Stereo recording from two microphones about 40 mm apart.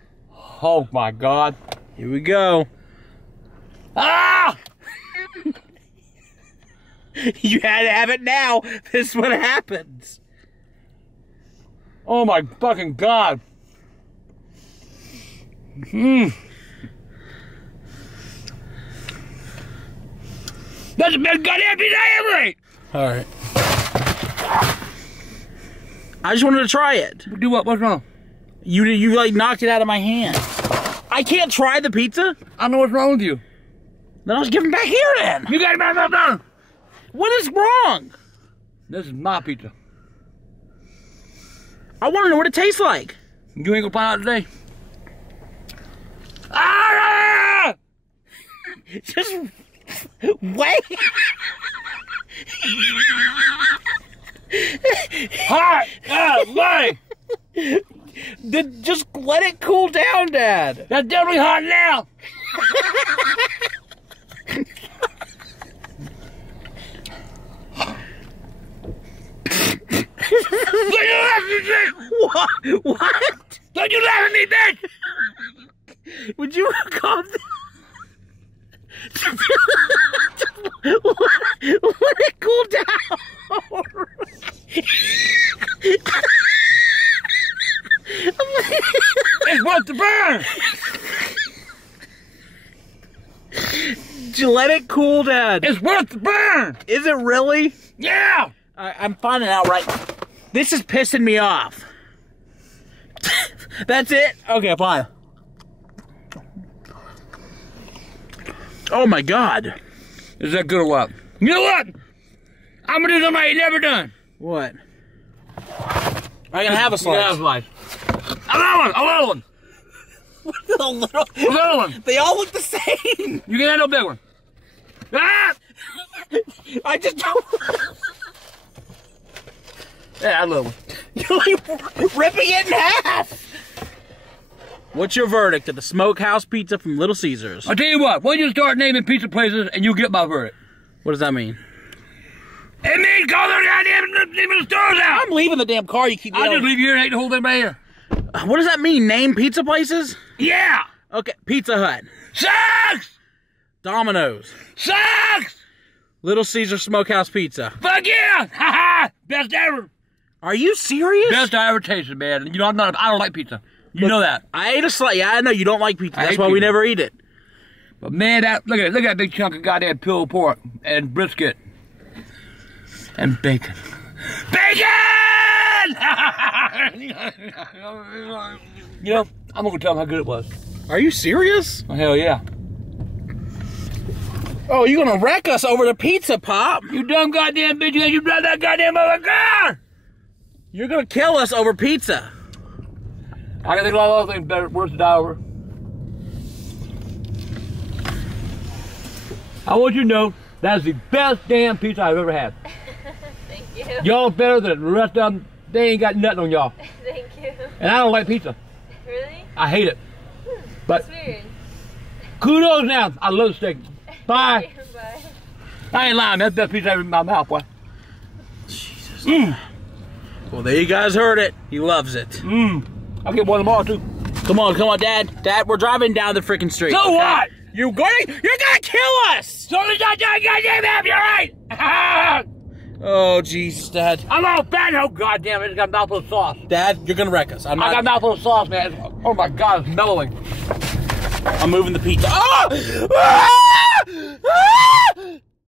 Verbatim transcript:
Oh my God. Here we go. Ah! You had to have it now. This is what happens. Oh my fucking God. Hmm. That's a big goddamn piece of hamburger. All right. I just wanted to try it. Do what? What's wrong? You you like knocked it out of my hand. I can't try the pizza? I don't know what's wrong with you. Then I'll just give it back here then. You got it back down. What is wrong? This is my pizza. I want to know what it tastes like. You ain't gonna find out today. Ah! Just wait. Hot! Ah, wait! Then just let it cool down, Dad. That's definitely hot now. What? What? Don't you laugh at me, bitch! Would you calm down? let, let it cool down. It's about to burn. Let it cool, Dad. It's worth the burn. Is it really? Yeah. I, I'm finding out right now. This is pissing me off. That's it? Okay, fine. Oh my God. Is that good or what? You know what? I'm gonna do something I ain't never done. What? I can have a slice. You can have a slice. A little one. A little one. What is a little? A little one. They all look the same. You can have no big one. Ah! I just don't. Yeah, a little one. You're like ripping it in half. What's your verdict of the Smokehouse Pizza from Little Caesars? I'll tell you what. Why don't you start naming pizza places and you get my verdict? What does that mean? It means call the goddamn name of the stores out. I'm leaving the damn car. You keep. I'll just leave you here and take the whole thing right here. What does that mean? Name pizza places? Yeah. Okay. Pizza Hut. Sucks. Domino's. Sucks. Little Caesar Smokehouse Pizza. Fuck yeah! Ha ha! Best ever. Are you serious? Best I ever tasted, man. You know I'm not. I don't like pizza. You look, know that. I ate a slice. Yeah, I know you don't like pizza. That's why pizza. We never eat it. But man, that look at it. Look at that big chunk of goddamn pulled pork and brisket and bacon. Bacon! You know, I'm gonna tell them how good it was. Are you serious? Oh, hell yeah. Oh, you're gonna wreck us over the pizza, Pop? You dumb goddamn bitch! You drive that goddamn other car! You're gonna kill us over pizza. I can think of a lot of other things better, worse to die over. I want you to know that's the best damn pizza I've ever had. Thank you. Y'all better than the rest of them. They ain't got nothing on y'all. Thank you. And I don't like pizza. Really? I hate it. Hmm, but that's weird. Kudos now. I love the steak. Bye. Bye. I ain't lying. That's the best pizza ever in my mouth, boy. Jesus. Mm. Well, there you guys heard it. He loves it. Mm. I'll get one tomorrow too. Come on, come on, Dad. Dad, we're driving down the freaking street. So okay? What? You're going. You're gonna kill us. So you're not goddamn happy, all right? Oh Jesus, Dad. I'm all bad. Oh goddamn it! It's got a mouthful of sauce. Dad, you're gonna wreck us. I'm not... I got a mouthful of sauce, man. Oh my God, it's mellowing. I'm moving the pizza. Oh! Ah! Ah!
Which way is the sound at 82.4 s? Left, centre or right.
Left.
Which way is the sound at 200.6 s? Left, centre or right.
Right.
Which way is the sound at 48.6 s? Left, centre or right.
Centre.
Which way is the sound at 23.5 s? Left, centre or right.
Centre.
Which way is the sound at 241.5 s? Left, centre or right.
Centre.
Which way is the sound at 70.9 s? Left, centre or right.
Centre.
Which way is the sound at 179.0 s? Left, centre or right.
Centre.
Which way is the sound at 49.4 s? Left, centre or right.
Right.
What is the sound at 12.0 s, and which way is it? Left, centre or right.
Speech, centre.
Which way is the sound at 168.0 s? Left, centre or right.
Centre.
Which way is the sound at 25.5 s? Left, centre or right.
Centre.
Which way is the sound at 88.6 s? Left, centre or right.
Left.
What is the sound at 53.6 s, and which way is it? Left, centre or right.
Fowl, centre.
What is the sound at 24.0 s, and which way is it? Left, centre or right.
Horse, right.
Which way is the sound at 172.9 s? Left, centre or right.
Centre.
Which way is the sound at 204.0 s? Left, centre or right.
Centre.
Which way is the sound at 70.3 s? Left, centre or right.
Centre.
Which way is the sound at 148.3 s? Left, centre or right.
Centre.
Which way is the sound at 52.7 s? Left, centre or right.
Left.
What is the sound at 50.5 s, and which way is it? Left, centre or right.
Speech, left.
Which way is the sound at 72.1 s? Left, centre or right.
Centre.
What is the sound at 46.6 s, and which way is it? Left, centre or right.
Groan, centre.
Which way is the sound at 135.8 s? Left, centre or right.
Centre.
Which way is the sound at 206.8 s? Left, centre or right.
Centre.